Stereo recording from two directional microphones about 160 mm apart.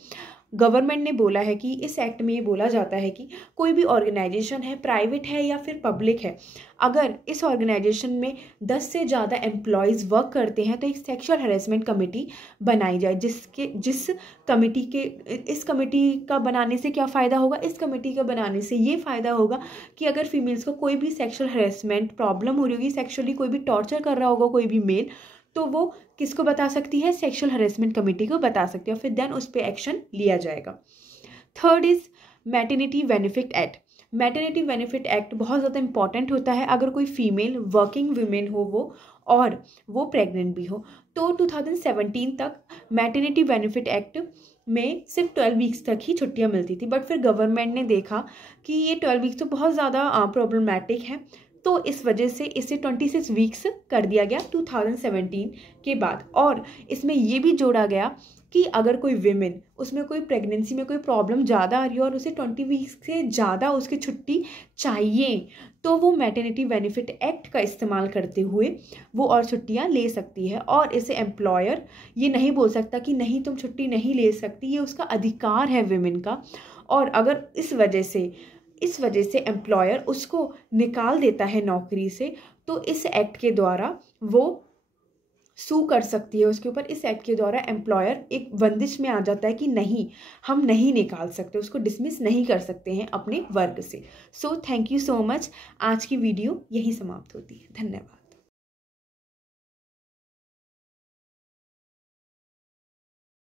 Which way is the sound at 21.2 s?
5° left (ahead or behind).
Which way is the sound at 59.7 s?
15° left (ahead or behind).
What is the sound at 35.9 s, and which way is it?
A woman's voice, centre (ahead or behind).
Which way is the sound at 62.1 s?
10° left (ahead or behind).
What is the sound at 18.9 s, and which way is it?
A woman's voice, centre (ahead or behind).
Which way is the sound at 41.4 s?
10° left (ahead or behind).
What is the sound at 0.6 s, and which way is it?
A woman's voice, 5° left (ahead or behind).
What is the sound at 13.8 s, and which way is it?
A woman's voice, 5° left (ahead or behind).